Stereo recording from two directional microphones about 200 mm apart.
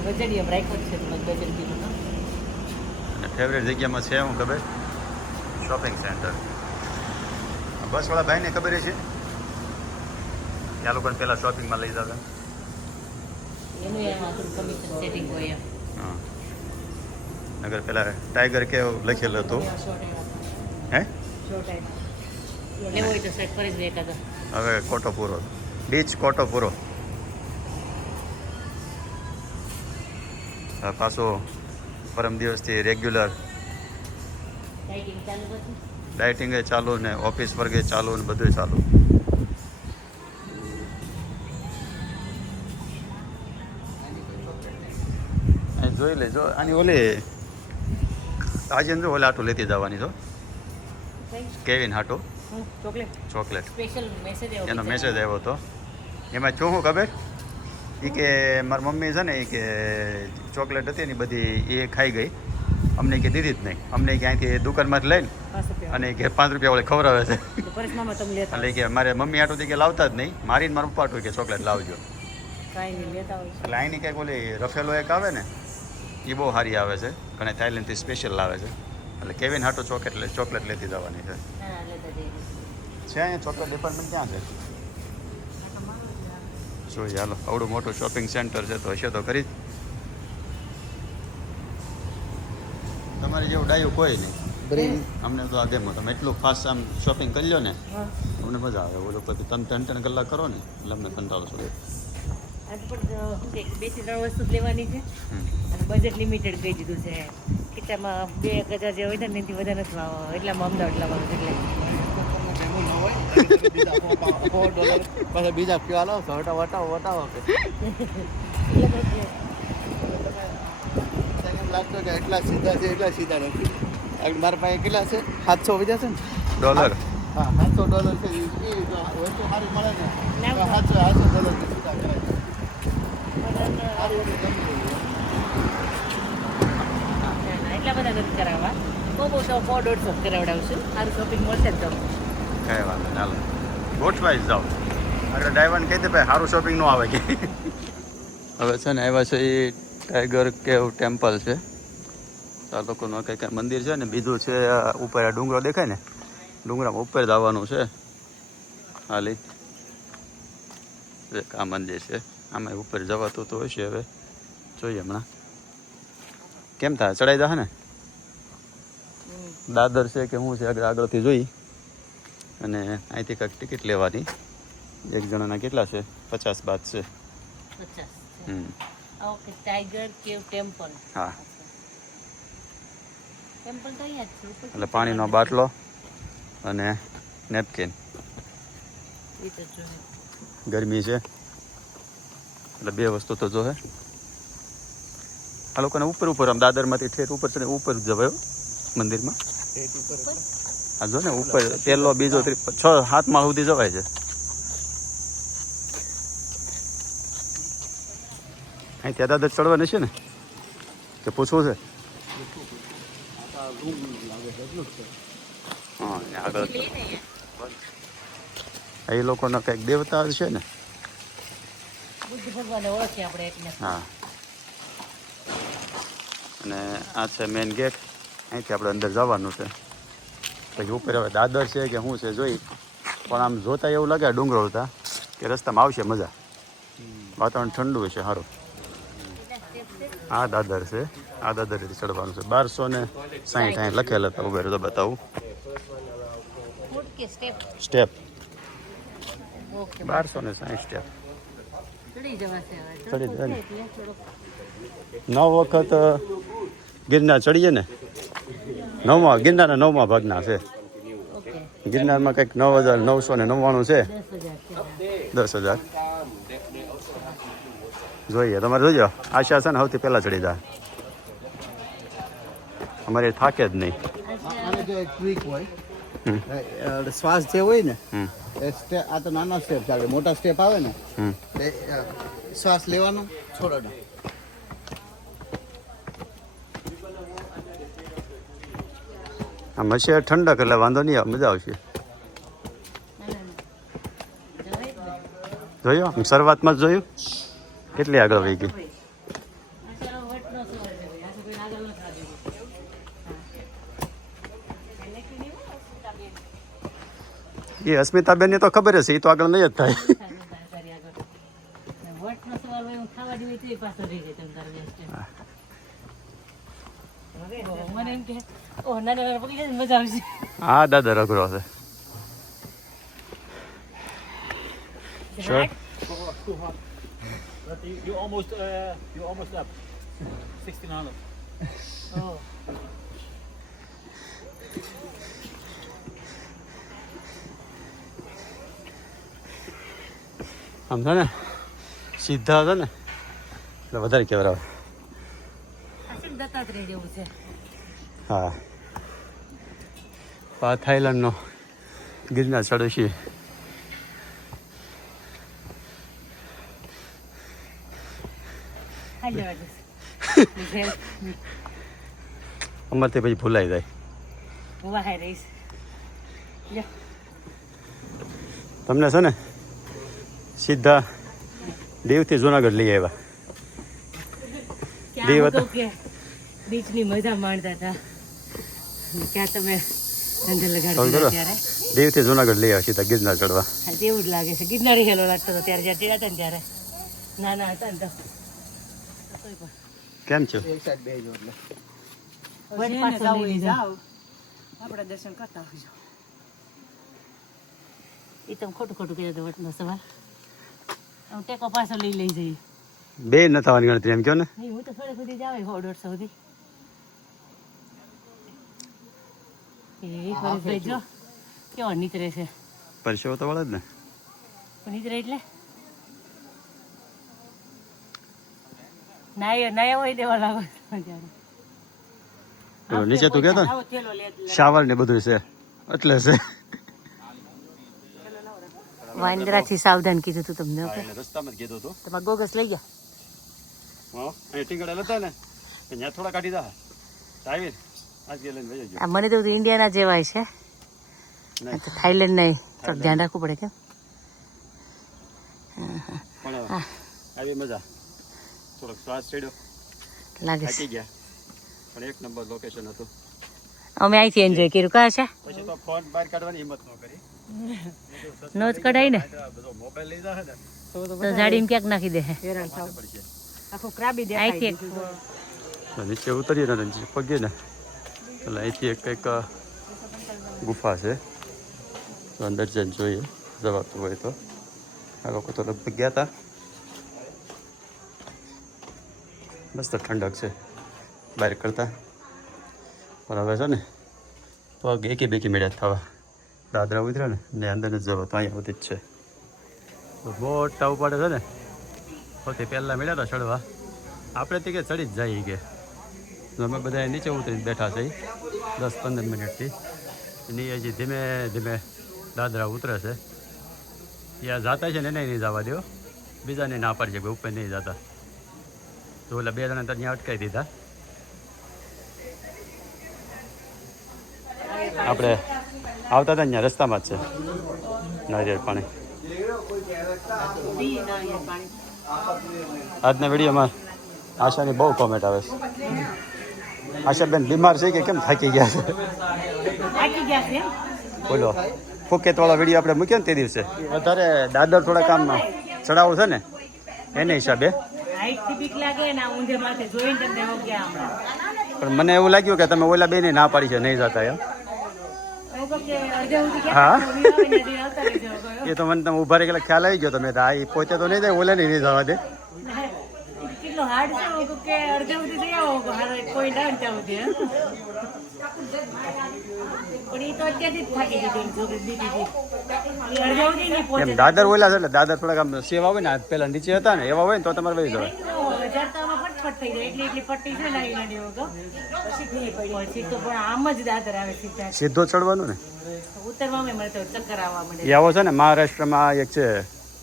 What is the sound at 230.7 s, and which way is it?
Speech, 10° right (ahead or behind).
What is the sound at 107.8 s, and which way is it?
Speech, 5° right (ahead or behind).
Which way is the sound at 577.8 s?
10° right (ahead or behind).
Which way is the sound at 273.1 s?
10° right (ahead or behind).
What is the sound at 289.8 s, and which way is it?
Speech, 20° right (ahead or behind).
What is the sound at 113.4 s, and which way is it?
Speech, 20° left (ahead or behind).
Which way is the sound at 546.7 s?
10° right (ahead or behind).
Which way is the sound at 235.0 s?
20° right (ahead or behind).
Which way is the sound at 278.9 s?
30° left (ahead or behind).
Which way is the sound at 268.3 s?
15° right (ahead or behind).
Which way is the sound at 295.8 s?
15° right (ahead or behind).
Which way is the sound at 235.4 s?
10° right (ahead or behind).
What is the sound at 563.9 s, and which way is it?
Speech, 10° right (ahead or behind).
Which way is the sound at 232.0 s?
20° right (ahead or behind).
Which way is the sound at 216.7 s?
55° right (ahead or behind).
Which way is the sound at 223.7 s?
15° right (ahead or behind).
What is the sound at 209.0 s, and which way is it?
Speech, 5° right (ahead or behind).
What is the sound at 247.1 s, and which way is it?
Speech, 40° right (ahead or behind).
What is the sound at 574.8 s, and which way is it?
Speech, 15° right (ahead or behind).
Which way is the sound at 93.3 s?
15° left (ahead or behind).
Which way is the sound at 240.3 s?
10° right (ahead or behind).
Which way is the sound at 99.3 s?
25° left (ahead or behind).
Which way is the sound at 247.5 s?
30° right (ahead or behind).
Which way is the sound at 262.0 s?
25° right (ahead or behind).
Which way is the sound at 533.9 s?
25° right (ahead or behind).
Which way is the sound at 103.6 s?
5° right (ahead or behind).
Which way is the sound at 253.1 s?
20° right (ahead or behind).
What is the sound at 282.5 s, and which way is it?
Speech, 40° left (ahead or behind).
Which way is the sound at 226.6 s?
Centre (ahead or behind).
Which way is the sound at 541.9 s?
Centre (ahead or behind).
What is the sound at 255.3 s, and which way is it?
A man's voice, 30° right (ahead or behind).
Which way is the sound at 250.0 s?
10° right (ahead or behind).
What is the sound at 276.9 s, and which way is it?
Speech, 15° left (ahead or behind).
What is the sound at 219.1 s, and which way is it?
Speech, 15° right (ahead or behind).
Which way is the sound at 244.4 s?
10° right (ahead or behind).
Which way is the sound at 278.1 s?
5° right (ahead or behind).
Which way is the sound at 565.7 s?
Centre (ahead or behind).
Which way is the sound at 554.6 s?
5° right (ahead or behind).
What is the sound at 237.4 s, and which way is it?
Speech, 20° right (ahead or behind).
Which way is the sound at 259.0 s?
25° right (ahead or behind).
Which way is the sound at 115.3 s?
30° right (ahead or behind).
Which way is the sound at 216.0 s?
Centre (ahead or behind).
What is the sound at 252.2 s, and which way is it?
Speech, 55° right (ahead or behind).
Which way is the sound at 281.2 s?
5° right (ahead or behind).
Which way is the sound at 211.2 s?
15° right (ahead or behind).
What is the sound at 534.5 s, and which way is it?
A man's voice, 10° right (ahead or behind).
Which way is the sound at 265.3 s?
20° right (ahead or behind).